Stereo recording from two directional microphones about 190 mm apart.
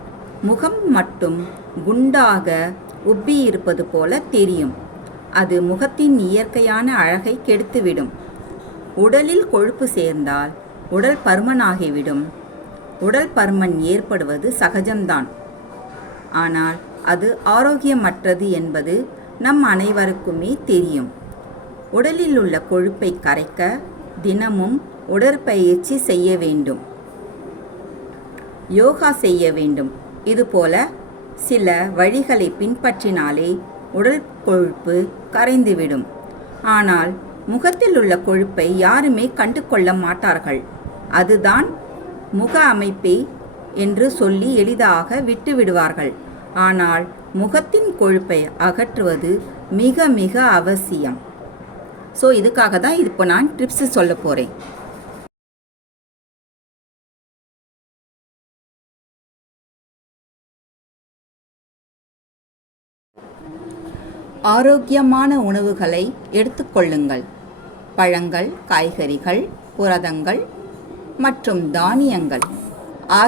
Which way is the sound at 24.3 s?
65° right (ahead or behind).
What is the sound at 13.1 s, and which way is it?
A woman's voice, 70° right (ahead or behind).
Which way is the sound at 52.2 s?
65° right (ahead or behind).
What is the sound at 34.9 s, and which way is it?
A woman's voice, 70° right (ahead or behind).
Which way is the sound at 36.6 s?
70° right (ahead or behind).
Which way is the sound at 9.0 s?
70° right (ahead or behind).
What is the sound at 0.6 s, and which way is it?
A woman's voice, 70° right (ahead or behind).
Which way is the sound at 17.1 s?
70° right (ahead or behind).